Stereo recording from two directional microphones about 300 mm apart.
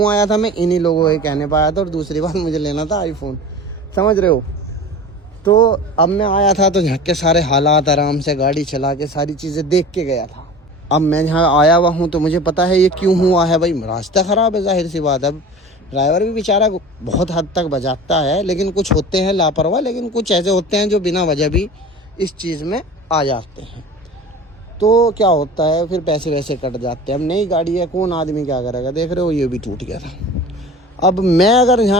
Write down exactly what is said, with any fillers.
आया था मैं इन्हीं लोगों के कहने पर आया था, और दूसरी बात मुझे लेना था आईफोन, समझ रहे हो। तो अब मैं आया था तो झक के सारे हालात आराम से गाड़ी चला के सारी चीज़ें देख के गया था। अब मैं यहाँ आया हुआ हूँ तो मुझे पता है ये क्यों हुआ है भाई, रास्ता ख़राब है, जाहिर सी बात है। ड्राइवर भी बेचारा बहुत हद तक बजाता है, लेकिन कुछ होते हैं लापरवाह, लेकिन कुछ ऐसे होते हैं जो बिना वजह भी इस चीज़ में आ जाते हैं। तो क्या होता है फिर पैसे वैसे कट जाते हैं। अब नई गाड़ी है, कौन आदमी क्या करेगा। देख रहे हो ये भी टूट गया था। अब मैं अगर यहाँ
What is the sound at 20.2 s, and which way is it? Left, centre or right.
Speech, centre.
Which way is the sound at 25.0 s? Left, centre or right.
Centre.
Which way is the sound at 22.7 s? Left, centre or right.
Centre.